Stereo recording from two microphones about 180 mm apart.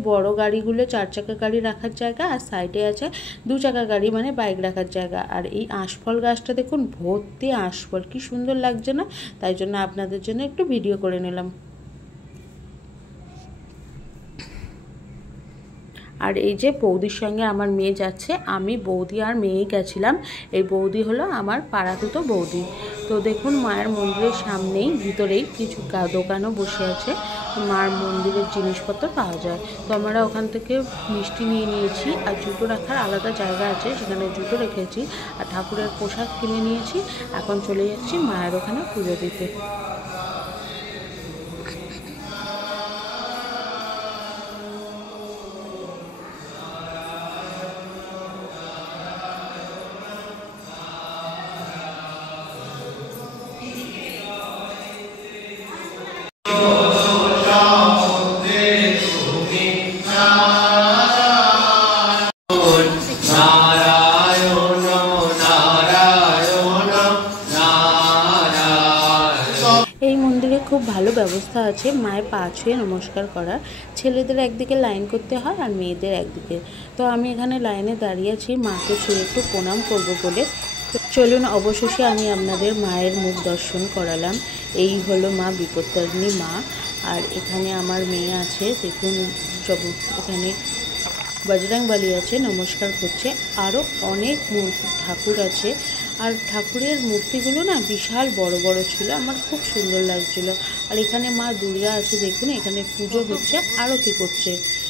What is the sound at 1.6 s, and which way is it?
A woman's voice, 40° right (ahead or behind).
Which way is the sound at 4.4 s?
35° right (ahead or behind).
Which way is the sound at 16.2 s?
5° left (ahead or behind).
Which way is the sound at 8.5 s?
40° right (ahead or behind).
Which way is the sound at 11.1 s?
Centre (ahead or behind).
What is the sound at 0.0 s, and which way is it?
Speech, centre (ahead or behind).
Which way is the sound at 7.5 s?
5° left (ahead or behind).